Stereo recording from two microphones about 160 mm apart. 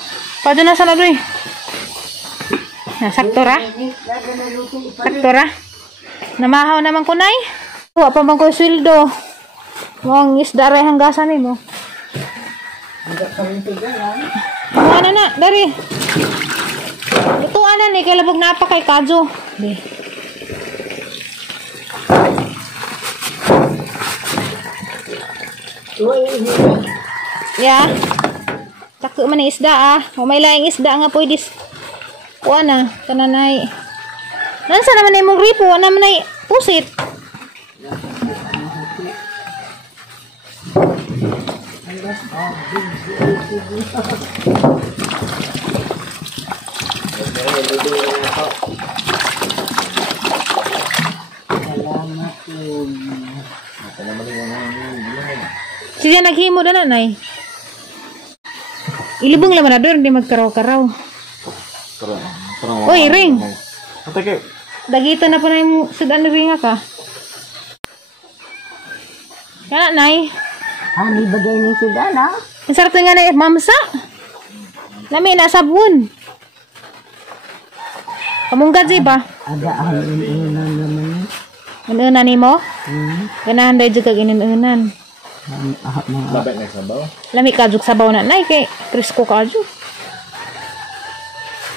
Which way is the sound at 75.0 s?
25° right (ahead or behind).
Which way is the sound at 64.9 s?
45° right (ahead or behind).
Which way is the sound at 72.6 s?
30° right (ahead or behind).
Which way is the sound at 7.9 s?
20° right (ahead or behind).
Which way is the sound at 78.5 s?
30° right (ahead or behind).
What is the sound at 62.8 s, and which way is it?
Speech, 35° right (ahead or behind).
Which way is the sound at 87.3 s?
30° right (ahead or behind).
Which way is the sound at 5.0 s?
5° right (ahead or behind).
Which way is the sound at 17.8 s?
45° right (ahead or behind).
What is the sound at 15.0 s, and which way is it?
Speech, 45° right (ahead or behind).